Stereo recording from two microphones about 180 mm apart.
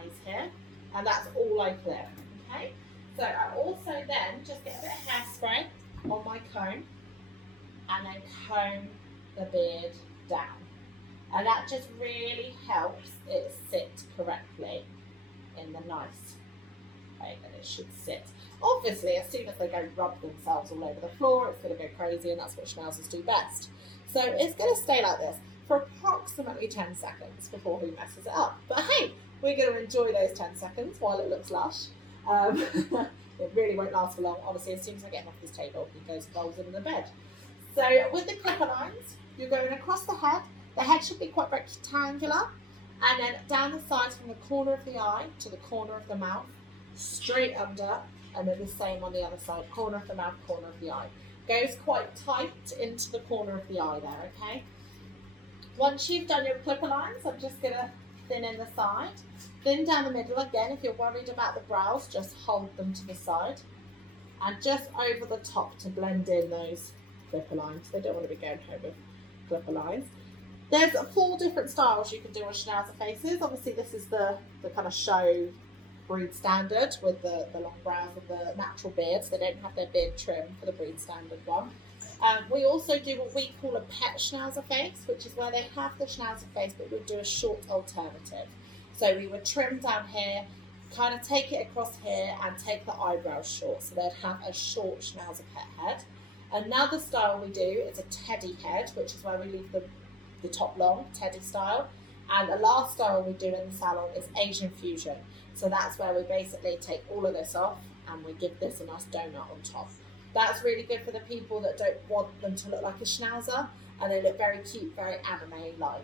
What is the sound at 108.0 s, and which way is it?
Speech, 30° right (ahead or behind).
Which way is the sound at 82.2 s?
25° right (ahead or behind).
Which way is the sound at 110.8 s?
25° right (ahead or behind).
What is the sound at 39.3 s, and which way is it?
A woman's voice, 20° right (ahead or behind).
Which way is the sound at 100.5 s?
25° right (ahead or behind).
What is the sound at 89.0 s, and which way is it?
A woman's voice, 25° right (ahead or behind).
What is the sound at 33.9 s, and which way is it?
A woman's voice, 25° right (ahead or behind).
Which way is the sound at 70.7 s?
30° right (ahead or behind).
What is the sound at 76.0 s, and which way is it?
A woman's voice, 30° right (ahead or behind).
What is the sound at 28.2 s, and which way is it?
A woman's voice, 25° right (ahead or behind).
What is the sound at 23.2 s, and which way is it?
A woman's voice, 25° right (ahead or behind).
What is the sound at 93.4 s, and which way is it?
Speech, 30° right (ahead or behind).